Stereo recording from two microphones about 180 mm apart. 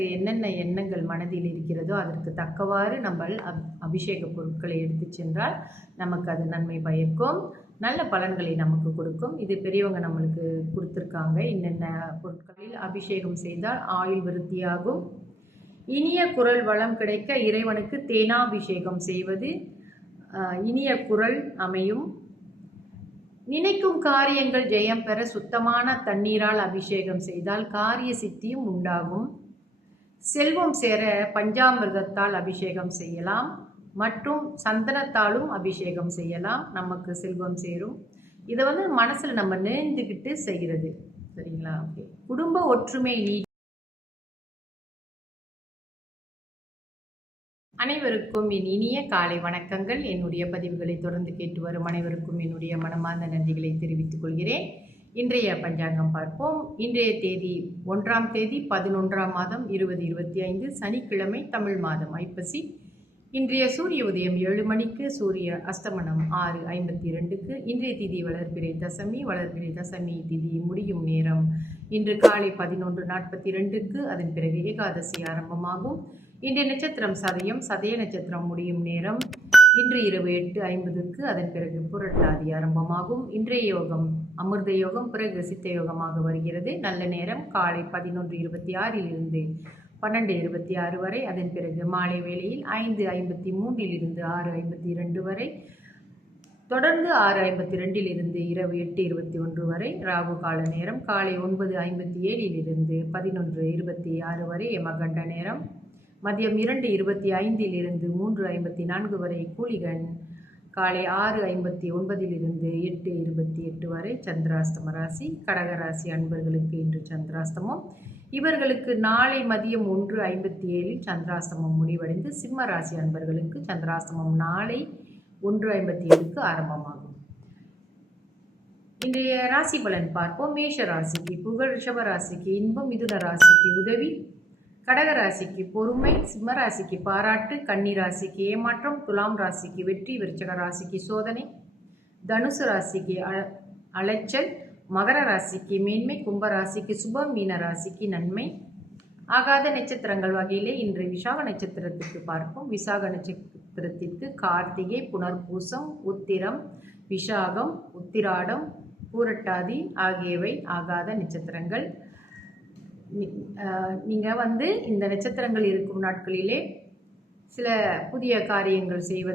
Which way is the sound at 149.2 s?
10° right (ahead or behind).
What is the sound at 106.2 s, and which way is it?
A woman's voice, 10° right (ahead or behind).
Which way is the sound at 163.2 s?
10° right (ahead or behind).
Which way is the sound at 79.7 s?
10° right (ahead or behind).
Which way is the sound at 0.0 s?
10° right (ahead or behind).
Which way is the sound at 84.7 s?
10° right (ahead or behind).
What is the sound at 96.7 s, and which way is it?
Speech, 10° right (ahead or behind).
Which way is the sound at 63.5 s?
10° right (ahead or behind).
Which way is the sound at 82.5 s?
10° right (ahead or behind).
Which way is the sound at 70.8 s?
10° right (ahead or behind).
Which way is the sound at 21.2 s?
10° right (ahead or behind).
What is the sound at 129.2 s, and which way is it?
A woman's voice, 15° right (ahead or behind).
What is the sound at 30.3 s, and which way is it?
A woman's voice, 10° right (ahead or behind).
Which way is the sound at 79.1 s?
Centre (ahead or behind).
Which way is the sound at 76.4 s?
10° right (ahead or behind).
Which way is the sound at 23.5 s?
15° right (ahead or behind).